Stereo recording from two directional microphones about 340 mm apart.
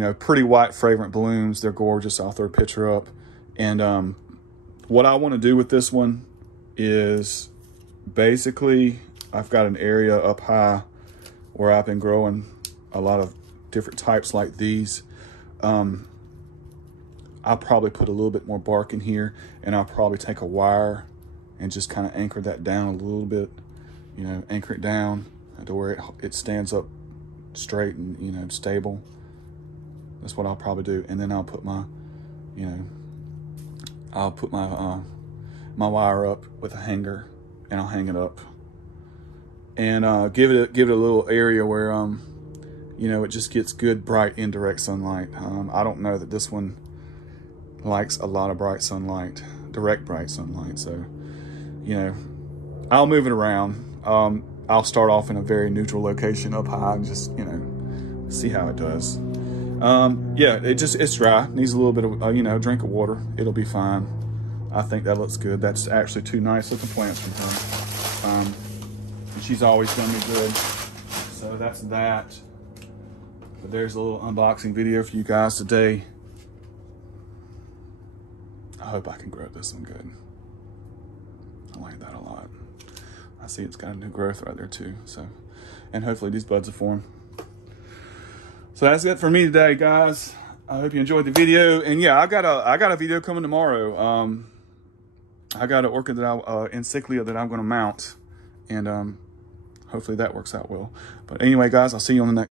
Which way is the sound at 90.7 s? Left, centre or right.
Right.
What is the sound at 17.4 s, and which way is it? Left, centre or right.
Speech, right.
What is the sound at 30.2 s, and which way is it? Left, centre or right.
Speech, centre.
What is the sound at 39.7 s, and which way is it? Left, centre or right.
Speech, right.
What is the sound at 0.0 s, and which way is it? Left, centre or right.
Speech, centre.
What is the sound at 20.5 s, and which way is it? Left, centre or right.
Speech, centre.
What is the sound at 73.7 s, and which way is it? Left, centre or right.
Speech, right.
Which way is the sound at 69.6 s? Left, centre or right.
Right.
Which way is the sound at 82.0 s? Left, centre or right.
Centre.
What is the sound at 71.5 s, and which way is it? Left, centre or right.
Speech, right.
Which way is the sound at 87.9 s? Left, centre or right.
Right.